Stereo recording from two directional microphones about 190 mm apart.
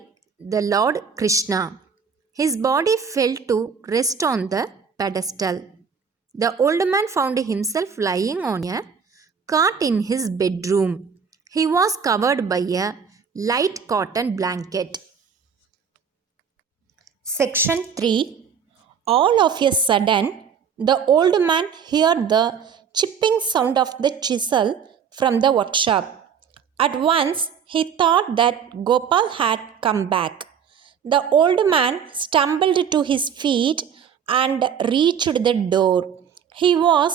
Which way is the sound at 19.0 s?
30° right (ahead or behind).